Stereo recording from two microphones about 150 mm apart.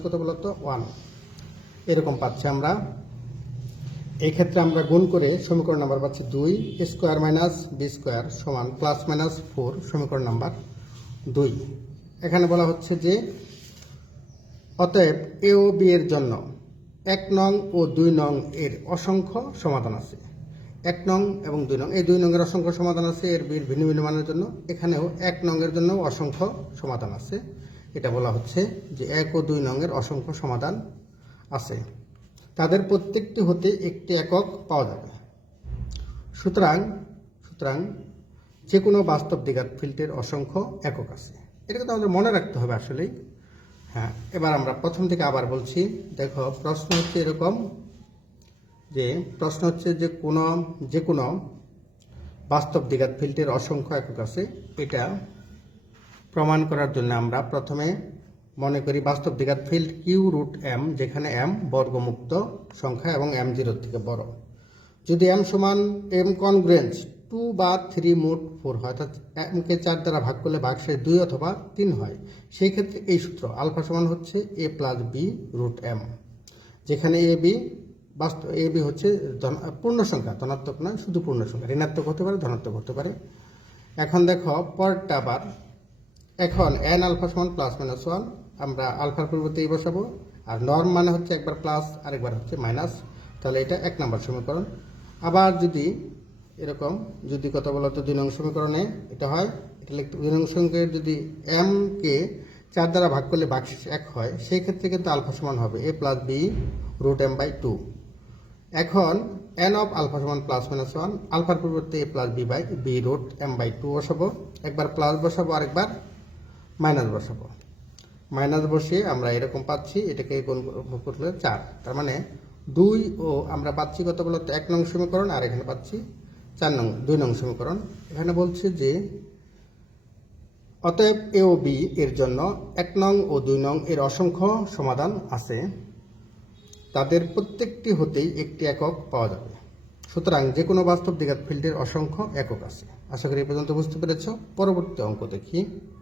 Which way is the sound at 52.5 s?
20° left (ahead or behind).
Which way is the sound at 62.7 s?
25° left (ahead or behind).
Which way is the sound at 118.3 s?
25° left (ahead or behind).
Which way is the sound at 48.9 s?
25° left (ahead or behind).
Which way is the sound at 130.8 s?
30° left (ahead or behind).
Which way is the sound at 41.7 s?
20° left (ahead or behind).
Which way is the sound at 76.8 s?
30° left (ahead or behind).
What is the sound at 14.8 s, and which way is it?
A man's voice, 25° left (ahead or behind).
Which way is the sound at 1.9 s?
30° left (ahead or behind).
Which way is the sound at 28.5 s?
25° left (ahead or behind).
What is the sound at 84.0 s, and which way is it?
A man's voice, 25° left (ahead or behind).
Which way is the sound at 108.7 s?
25° left (ahead or behind).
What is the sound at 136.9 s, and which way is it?
A man's voice, 30° left (ahead or behind).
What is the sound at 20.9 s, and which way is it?
A man's voice, 20° left (ahead or behind).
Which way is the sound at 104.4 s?
25° left (ahead or behind).